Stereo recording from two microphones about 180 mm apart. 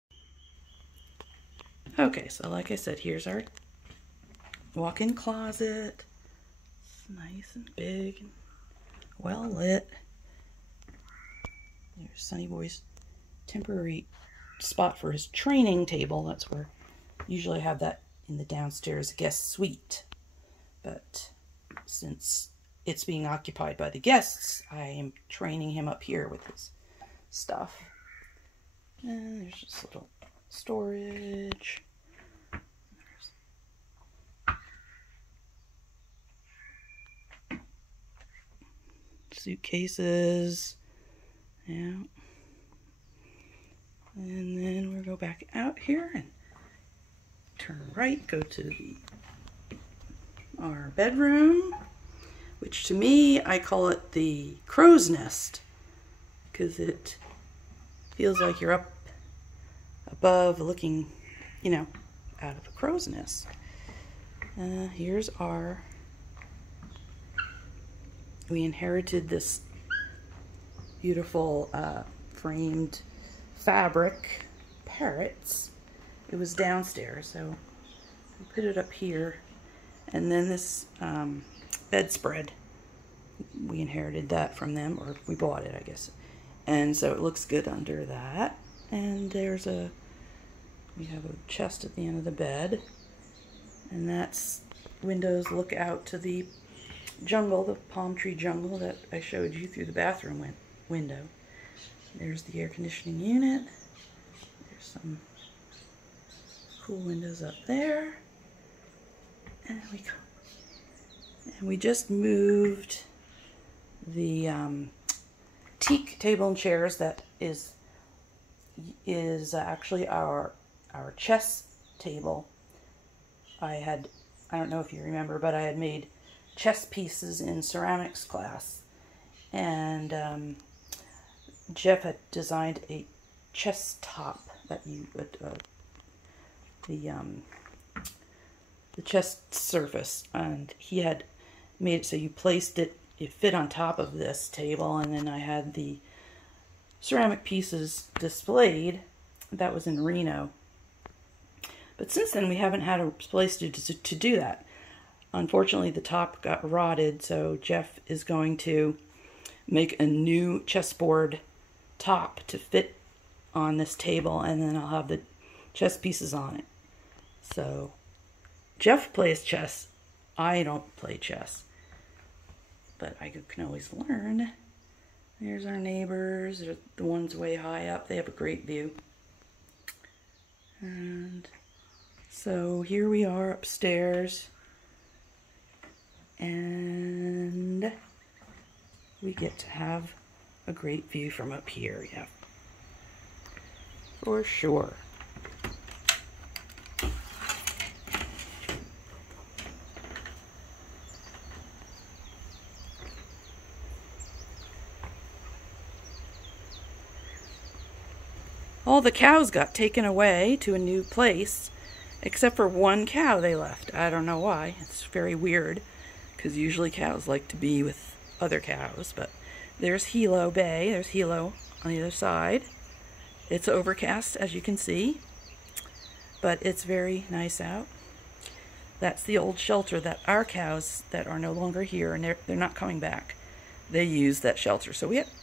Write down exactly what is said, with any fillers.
Okay, so like I said, here's our walk-in closet. It's nice and big and well lit. There's Sonny Boy's temporary spot for his training table. That's where usually I have that in the downstairs guest suite. But since it's being occupied by the guests, I am training him up here with his stuff. And there's just a little storage. There's suitcases. Yeah. And then we'll go back out here and turn right, go to the our bedroom, which to me, I call it the crow's nest, because it feels like you're up above looking, you know, out of a crow's nest. Uh, here's our, we inherited this beautiful uh, framed fabric parrots. It was downstairs, so we put it up here. And then this um, bedspread, we inherited that from them, or we bought it, I guess. And so it looks good under that. And there's a, we have a chest at the end of the bed. And that's, windows look out to the jungle, the palm tree jungle that I showed you through the bathroom win window. There's the air conditioning unit. There's some cool windows up there. And we go. And we just moved the um, teak table and chairs that is is actually our our chess table. I had, I don't know if you remember, but I had made chess pieces in ceramics class, and um, Jeff had designed a chess top that you uh, uh, the um, the chest surface, and he had made it so you placed it, it fit on top of this table, and then I had the ceramic pieces displayed. That was in Reno. But since then we haven't had a place to, to, to do that. Unfortunately the top got rotted, so Jeff is going to make a new chessboard top to fit on this table, and then I'll have the chess pieces on it. So Jeff plays chess. I don't play chess, but I can always learn. There's our neighbors. They're the ones way high up. They have a great view. And so here we are upstairs. And we get to have a great view from up here, yeah. For sure. All the cows got taken away to a new place, except for one cow they left. I don't know why. It's very weird, because usually cows like to be with other cows. But there's Hilo Bay. There's Hilo on the other side. It's overcast, as you can see, but it's very nice out. That's the old shelter that our cows that are no longer here, and they're, they're not coming back, they use that shelter. So we have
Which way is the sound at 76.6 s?
10° right (ahead or behind).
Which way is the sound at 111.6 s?
Centre (ahead or behind).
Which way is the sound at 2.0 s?
5° left (ahead or behind).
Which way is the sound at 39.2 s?
5° left (ahead or behind).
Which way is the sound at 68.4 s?
Centre (ahead or behind).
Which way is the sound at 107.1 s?
Centre (ahead or behind).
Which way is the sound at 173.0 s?
Centre (ahead or behind).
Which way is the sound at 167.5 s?
10° left (ahead or behind).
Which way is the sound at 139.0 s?
Centre (ahead or behind).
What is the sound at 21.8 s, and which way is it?
Speech, 25° left (ahead or behind).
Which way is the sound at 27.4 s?
10° left (ahead or behind).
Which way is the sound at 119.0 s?
5° left (ahead or behind).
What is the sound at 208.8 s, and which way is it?
Speech, 5° left (ahead or behind).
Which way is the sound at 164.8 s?
Centre (ahead or behind).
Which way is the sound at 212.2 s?
Centre (ahead or behind).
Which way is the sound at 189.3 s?
20° left (ahead or behind).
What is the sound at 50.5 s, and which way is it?
Speech, 15° right (ahead or behind).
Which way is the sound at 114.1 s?
5° left (ahead or behind).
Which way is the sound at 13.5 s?
35° left (ahead or behind).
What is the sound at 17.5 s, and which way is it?
Speech, 35° left (ahead or behind).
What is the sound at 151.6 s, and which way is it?
Speech, 5° left (ahead or behind).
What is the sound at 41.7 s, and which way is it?
Speech, 5° left (ahead or behind).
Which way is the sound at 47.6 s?
5° right (ahead or behind).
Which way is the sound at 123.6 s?
Centre (ahead or behind).